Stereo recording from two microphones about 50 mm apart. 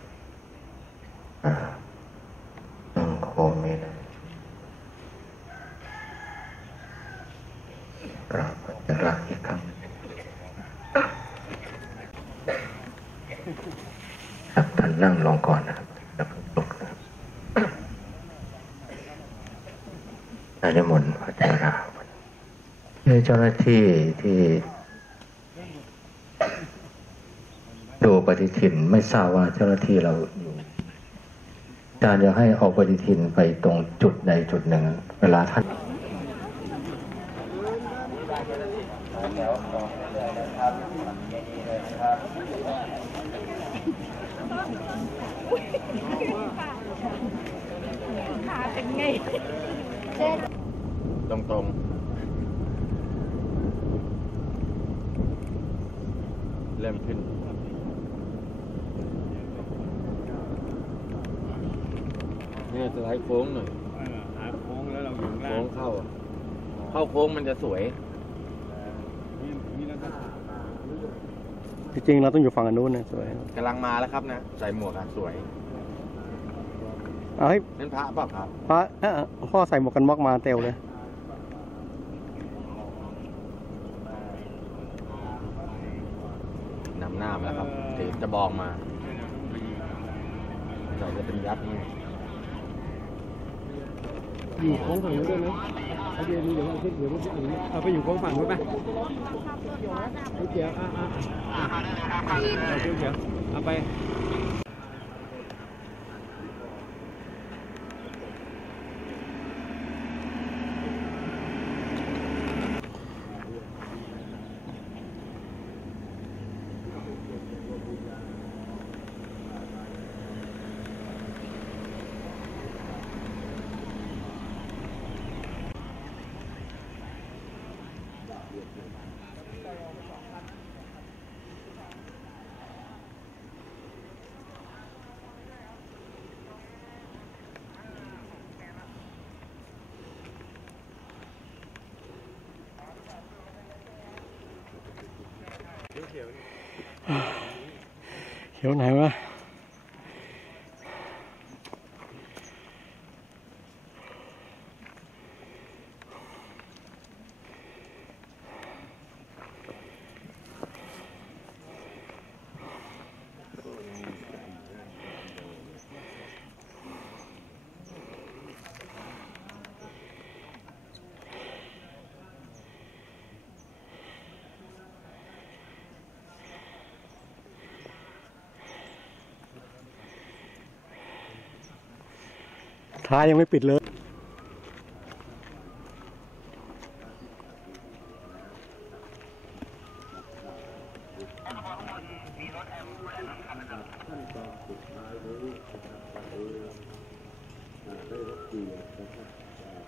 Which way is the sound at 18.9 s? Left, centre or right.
Centre.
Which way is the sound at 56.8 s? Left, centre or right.
Left.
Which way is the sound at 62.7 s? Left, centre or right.
Left.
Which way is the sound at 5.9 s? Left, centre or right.
Centre.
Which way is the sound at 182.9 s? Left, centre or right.
Centre.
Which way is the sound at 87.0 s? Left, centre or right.
Centre.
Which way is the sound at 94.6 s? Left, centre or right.
Centre.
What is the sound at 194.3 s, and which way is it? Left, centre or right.
Music, centre.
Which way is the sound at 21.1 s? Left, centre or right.
Centre.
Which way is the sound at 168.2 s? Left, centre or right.
Centre.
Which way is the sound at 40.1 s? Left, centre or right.
Centre.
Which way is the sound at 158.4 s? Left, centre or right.
Centre.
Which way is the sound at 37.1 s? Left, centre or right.
Left.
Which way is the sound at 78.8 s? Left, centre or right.
Centre.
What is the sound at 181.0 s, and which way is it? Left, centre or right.
Horse, centre.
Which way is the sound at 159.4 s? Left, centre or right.
Centre.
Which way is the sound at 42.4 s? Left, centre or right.
Left.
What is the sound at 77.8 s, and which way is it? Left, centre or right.
Speech, left.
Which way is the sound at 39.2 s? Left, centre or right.
Left.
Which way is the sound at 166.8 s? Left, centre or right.
Left.